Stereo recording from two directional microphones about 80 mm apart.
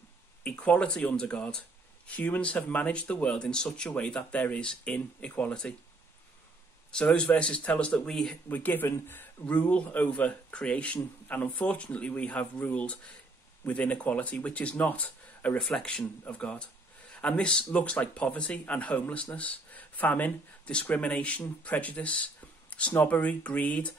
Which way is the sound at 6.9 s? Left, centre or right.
Centre.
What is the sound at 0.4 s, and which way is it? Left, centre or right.
Speech, centre.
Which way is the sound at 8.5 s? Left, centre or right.
Left.